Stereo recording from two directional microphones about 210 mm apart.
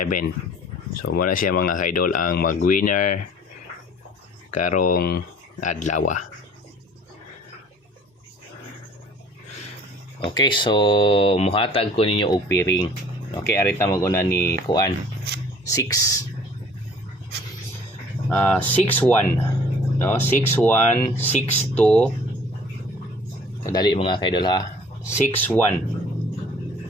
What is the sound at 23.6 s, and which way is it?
Speech, 20° left (ahead or behind).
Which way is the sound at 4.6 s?
35° left (ahead or behind).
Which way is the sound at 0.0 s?
40° left (ahead or behind).